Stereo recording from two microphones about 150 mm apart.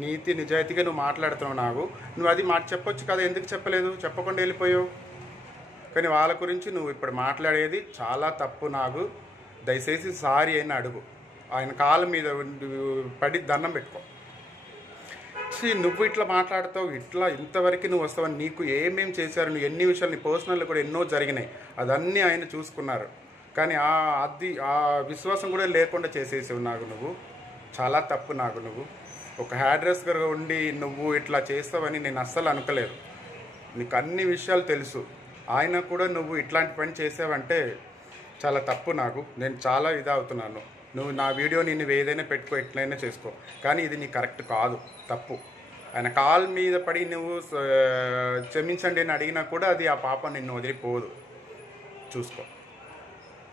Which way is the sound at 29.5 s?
5° right (ahead or behind).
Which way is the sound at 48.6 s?
20° right (ahead or behind).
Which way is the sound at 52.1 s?
10° right (ahead or behind).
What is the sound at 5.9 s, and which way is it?
Speech, 15° right (ahead or behind).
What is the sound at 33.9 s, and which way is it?
A man's voice, 15° right (ahead or behind).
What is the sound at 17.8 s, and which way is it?
A man's voice, 15° right (ahead or behind).